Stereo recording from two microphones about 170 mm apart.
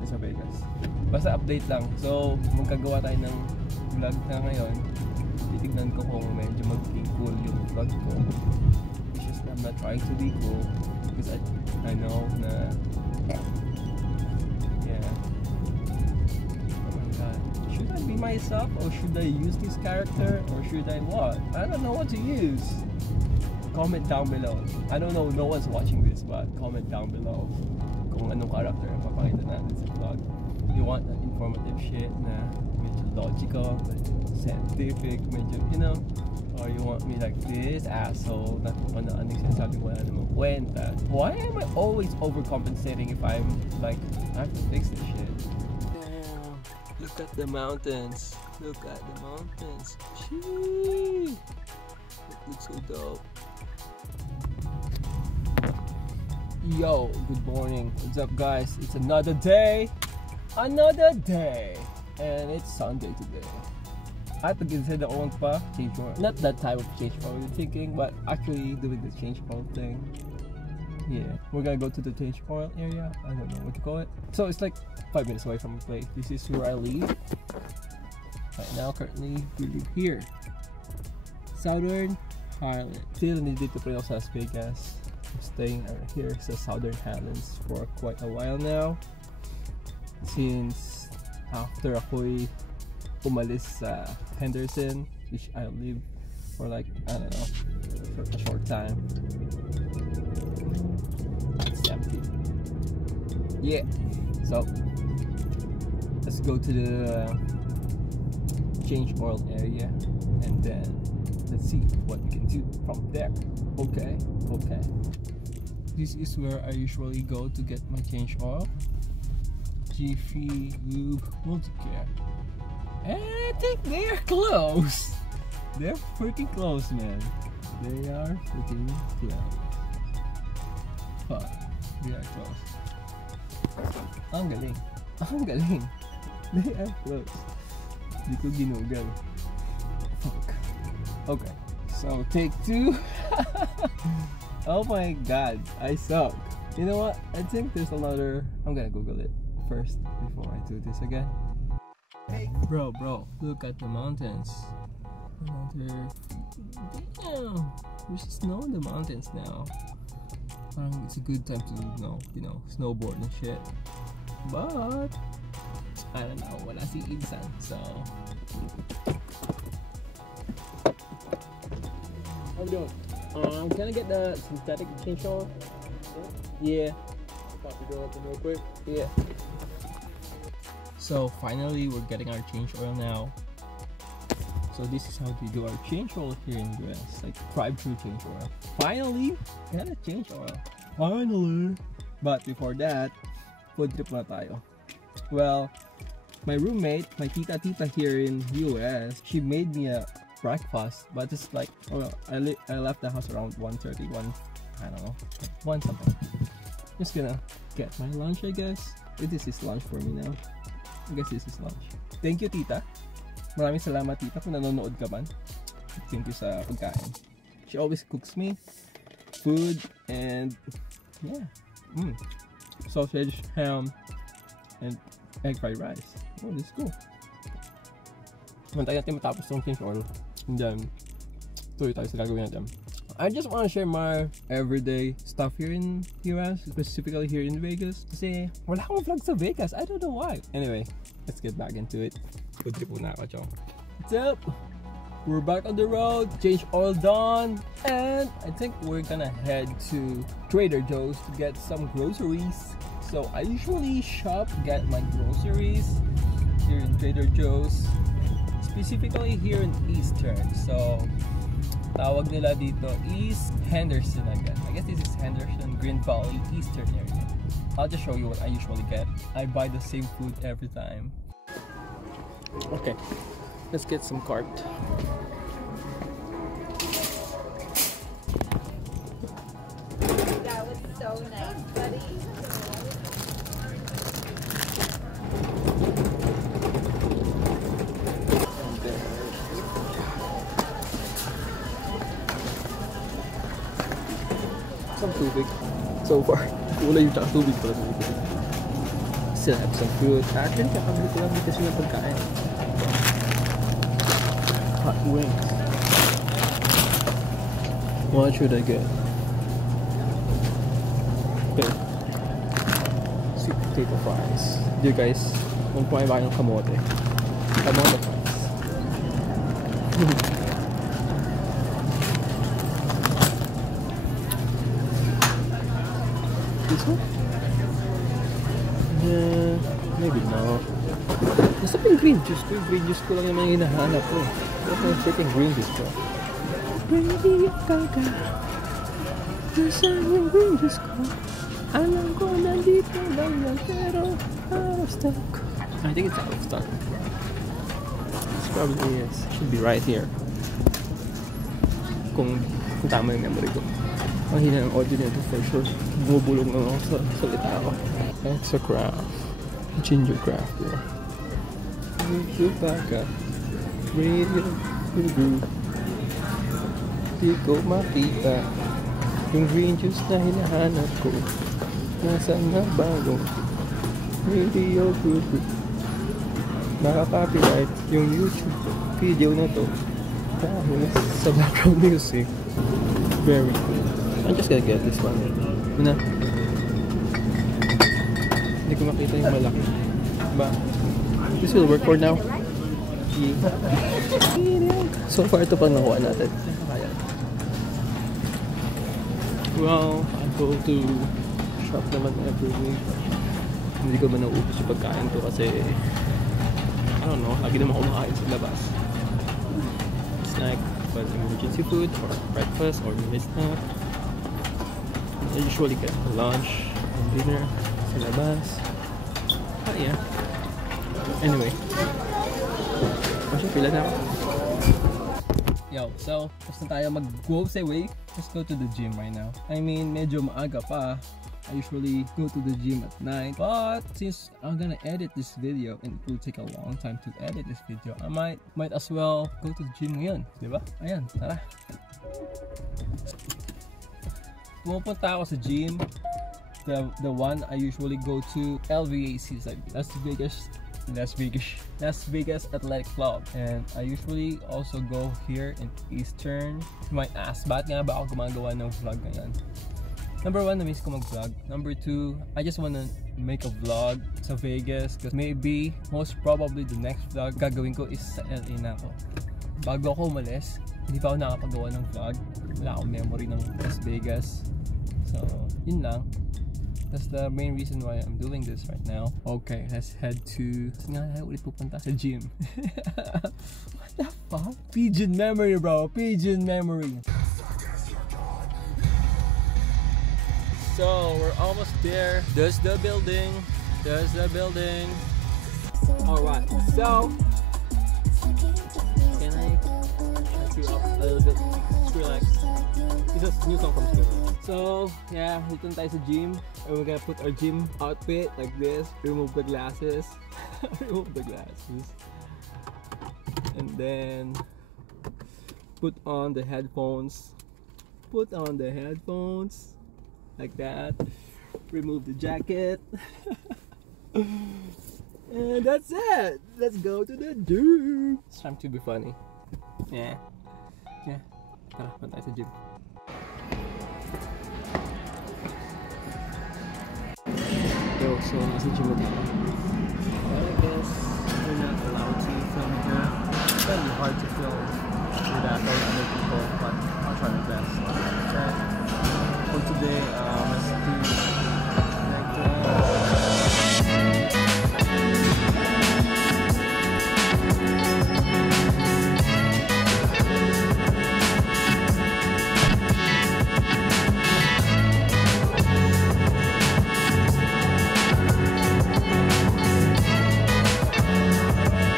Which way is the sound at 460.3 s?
Centre (ahead or behind).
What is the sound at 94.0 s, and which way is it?
Speech, centre (ahead or behind).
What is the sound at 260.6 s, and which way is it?
Music, centre (ahead or behind).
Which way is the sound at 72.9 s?
Centre (ahead or behind).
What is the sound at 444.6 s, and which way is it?
Speech, centre (ahead or behind).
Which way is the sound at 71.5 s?
5° right (ahead or behind).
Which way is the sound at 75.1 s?
Centre (ahead or behind).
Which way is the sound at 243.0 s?
60° right (ahead or behind).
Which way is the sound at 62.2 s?
Centre (ahead or behind).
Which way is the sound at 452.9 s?
Centre (ahead or behind).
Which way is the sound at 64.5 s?
Centre (ahead or behind).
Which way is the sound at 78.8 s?
Centre (ahead or behind).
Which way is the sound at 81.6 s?
25° left (ahead or behind).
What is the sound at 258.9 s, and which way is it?
Speech, centre (ahead or behind).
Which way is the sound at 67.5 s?
50° right (ahead or behind).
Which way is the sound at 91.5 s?
Centre (ahead or behind).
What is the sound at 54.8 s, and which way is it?
Music, centre (ahead or behind).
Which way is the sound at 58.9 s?
Centre (ahead or behind).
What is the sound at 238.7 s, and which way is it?
Speech, centre (ahead or behind).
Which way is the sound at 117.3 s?
Centre (ahead or behind).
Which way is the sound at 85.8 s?
Centre (ahead or behind).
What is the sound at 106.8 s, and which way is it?
Speech, centre (ahead or behind).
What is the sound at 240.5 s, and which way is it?
Speech, 15° right (ahead or behind).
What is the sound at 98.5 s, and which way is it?
Speech, centre (ahead or behind).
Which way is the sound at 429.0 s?
Centre (ahead or behind).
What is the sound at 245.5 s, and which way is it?
Speech, 5° right (ahead or behind).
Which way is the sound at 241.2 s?
Centre (ahead or behind).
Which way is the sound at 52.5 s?
Centre (ahead or behind).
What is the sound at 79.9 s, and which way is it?
Speech, 20° left (ahead or behind).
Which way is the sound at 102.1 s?
Centre (ahead or behind).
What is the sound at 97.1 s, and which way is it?
Speech, centre (ahead or behind).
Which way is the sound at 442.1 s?
Centre (ahead or behind).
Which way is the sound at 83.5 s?
5° right (ahead or behind).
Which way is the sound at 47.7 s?
Centre (ahead or behind).